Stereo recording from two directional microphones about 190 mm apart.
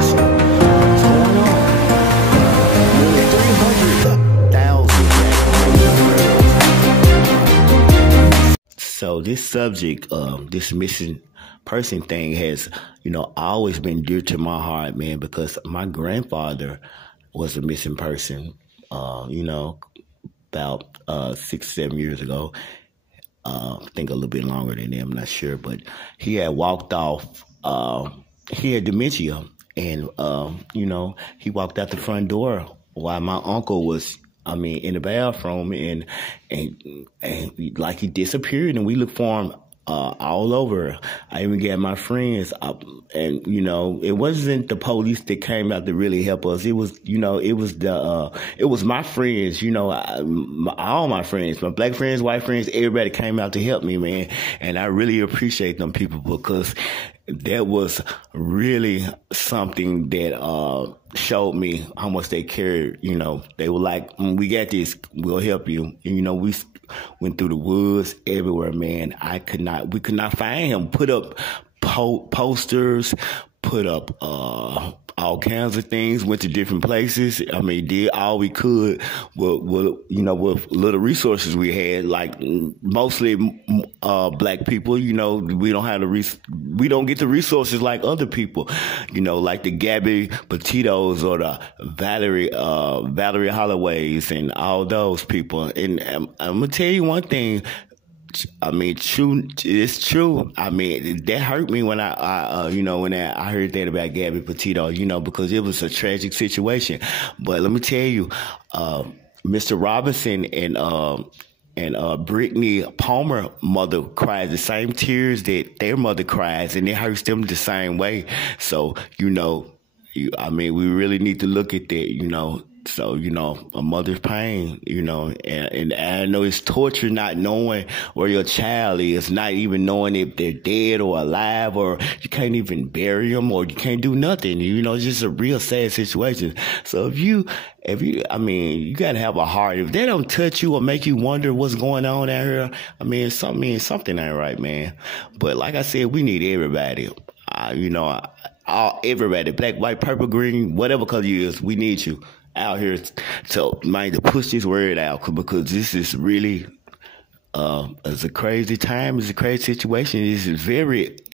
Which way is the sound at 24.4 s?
35° right (ahead or behind).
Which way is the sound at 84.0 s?
40° right (ahead or behind).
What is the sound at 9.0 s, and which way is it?
Speech, 25° right (ahead or behind).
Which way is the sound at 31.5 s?
Centre (ahead or behind).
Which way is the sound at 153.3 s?
35° right (ahead or behind).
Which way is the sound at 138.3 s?
30° right (ahead or behind).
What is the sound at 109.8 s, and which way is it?
Speech, 30° right (ahead or behind).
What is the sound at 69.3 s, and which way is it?
Speech, 30° right (ahead or behind).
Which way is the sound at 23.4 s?
15° right (ahead or behind).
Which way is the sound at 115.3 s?
40° right (ahead or behind).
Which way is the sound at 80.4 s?
35° right (ahead or behind).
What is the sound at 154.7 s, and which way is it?
Speech, 30° right (ahead or behind).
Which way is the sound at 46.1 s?
20° right (ahead or behind).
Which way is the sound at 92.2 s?
30° right (ahead or behind).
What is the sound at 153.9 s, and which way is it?
Speech, 45° right (ahead or behind).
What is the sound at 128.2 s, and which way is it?
Speech, 25° right (ahead or behind).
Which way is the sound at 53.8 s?
25° right (ahead or behind).